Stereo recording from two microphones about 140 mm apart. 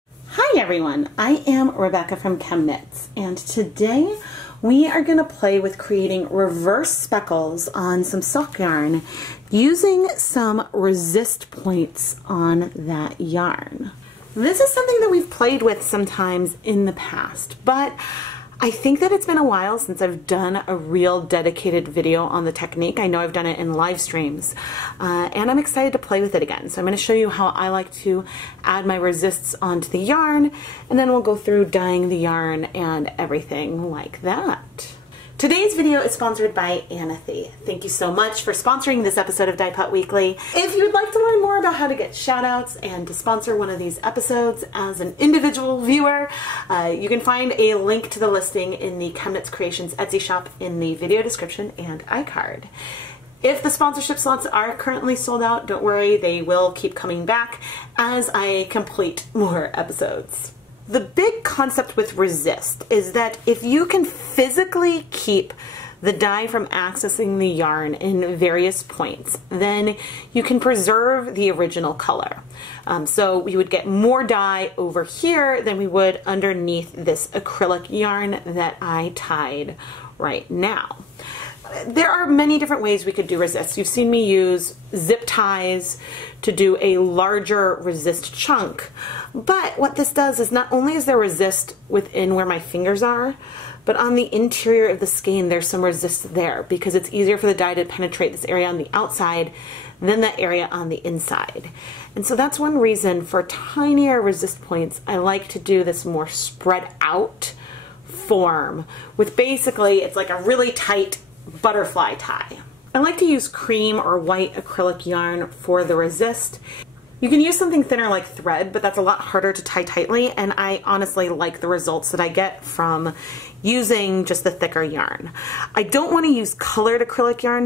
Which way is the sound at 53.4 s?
30° left (ahead or behind).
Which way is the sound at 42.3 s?
25° left (ahead or behind).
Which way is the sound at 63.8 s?
25° left (ahead or behind).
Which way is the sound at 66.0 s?
25° left (ahead or behind).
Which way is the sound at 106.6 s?
35° left (ahead or behind).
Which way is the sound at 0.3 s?
30° left (ahead or behind).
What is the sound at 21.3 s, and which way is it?
A woman's voice, 30° left (ahead or behind).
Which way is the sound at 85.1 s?
30° left (ahead or behind).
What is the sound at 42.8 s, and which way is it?
A woman's voice, 30° left (ahead or behind).